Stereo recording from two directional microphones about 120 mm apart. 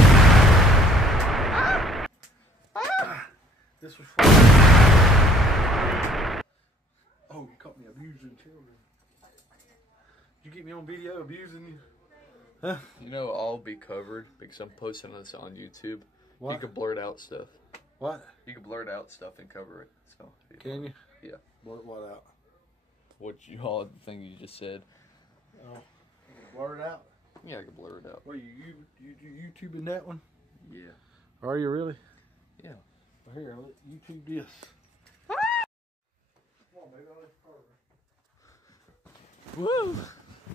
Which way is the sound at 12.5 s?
15° left (ahead or behind).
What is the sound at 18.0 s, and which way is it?
Speech, 5° left (ahead or behind).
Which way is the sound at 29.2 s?
80° left.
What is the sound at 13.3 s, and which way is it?
Speech, 10° left (ahead or behind).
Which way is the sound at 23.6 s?
45° left (ahead or behind).